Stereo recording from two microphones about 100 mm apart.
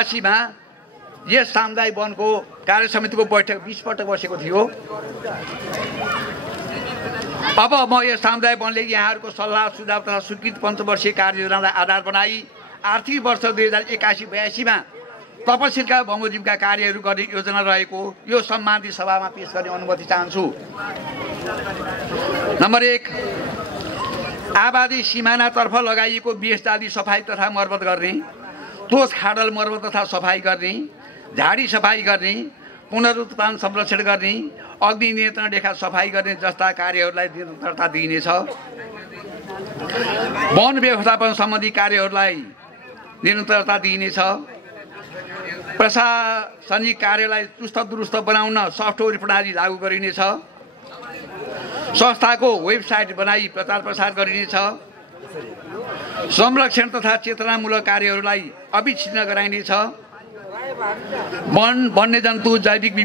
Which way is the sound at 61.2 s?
20° right (ahead or behind).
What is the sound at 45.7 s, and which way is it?
A man's voice, 20° right (ahead or behind).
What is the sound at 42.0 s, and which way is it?
A man's voice, 20° right (ahead or behind).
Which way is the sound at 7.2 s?
15° right (ahead or behind).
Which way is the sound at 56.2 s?
20° right (ahead or behind).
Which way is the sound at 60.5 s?
50° right (ahead or behind).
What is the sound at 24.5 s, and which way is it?
A man's voice, 20° right (ahead or behind).